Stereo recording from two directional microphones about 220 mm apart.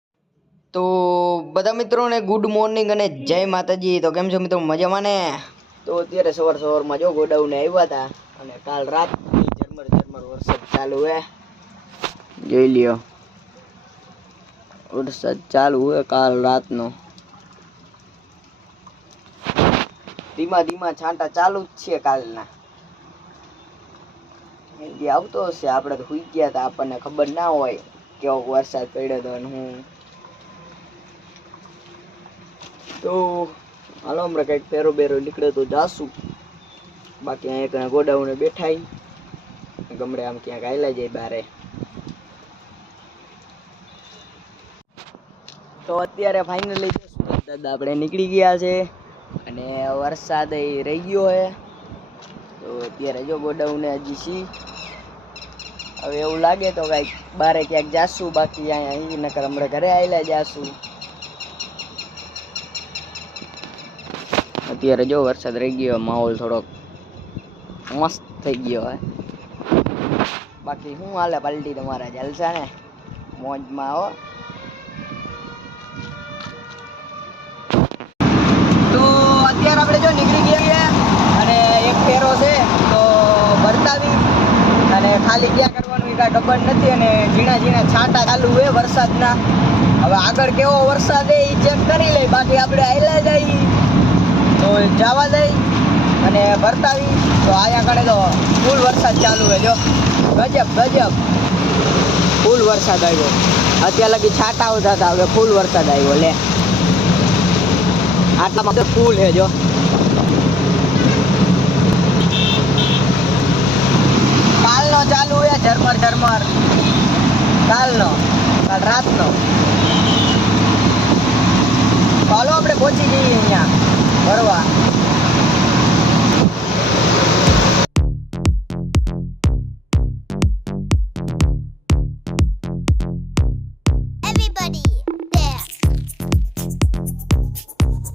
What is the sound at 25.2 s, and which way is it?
Speech, 5° left (ahead or behind).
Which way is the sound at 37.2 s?
10° left (ahead or behind).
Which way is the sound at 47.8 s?
10° left (ahead or behind).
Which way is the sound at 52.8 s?
15° left (ahead or behind).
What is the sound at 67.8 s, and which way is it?
Speech, 10° left (ahead or behind).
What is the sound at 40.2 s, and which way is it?
Speech, 10° left (ahead or behind).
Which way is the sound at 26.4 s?
15° left (ahead or behind).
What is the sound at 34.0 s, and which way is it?
Speech, 5° left (ahead or behind).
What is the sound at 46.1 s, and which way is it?
Speech, 5° left (ahead or behind).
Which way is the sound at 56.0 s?
5° left (ahead or behind).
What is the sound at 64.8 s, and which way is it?
Speech, centre (ahead or behind).